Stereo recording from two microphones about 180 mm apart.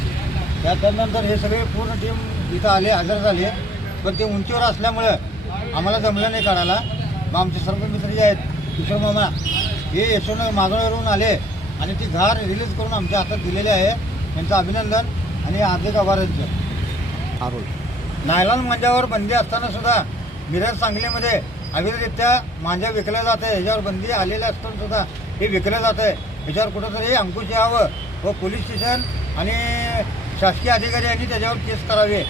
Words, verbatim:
त्यानंतर हे सगळे पूर्ण टीम इथं आले, हजर झाले, पण ते उंचीवर असल्यामुळं आम्हाला जमलं नाही काढायला. मग आमचे सर्व मित्र जे आहेत किशोर मामा हे यशवंत मागवरून आले आणि ती घार रिलीज करून आमच्या हातात दिलेले आहे. त्यांचं अभिनंदन आणि हार्दिक आभारांचं. आरोप नायलॉन मांजावर बंदी असताना सुद्धा मिरज सांगलीमध्ये अवैधरित्या मांजा विकल्या जात आहे. ह्याच्यावर बंदी आलेल्या असताना सुद्धा हे विकलं जात आहे. ह्याच्यावर कुठंतरी अंकुश यावं व पोलीस स्टेशन आणि शासकीय अधिकारी यांनी त्याच्यावर केस करावे.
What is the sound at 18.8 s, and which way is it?
Speech, 15° left (ahead or behind).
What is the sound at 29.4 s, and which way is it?
Speech, 15° left (ahead or behind).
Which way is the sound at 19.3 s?
35° left (ahead or behind).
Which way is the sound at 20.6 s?
15° left (ahead or behind).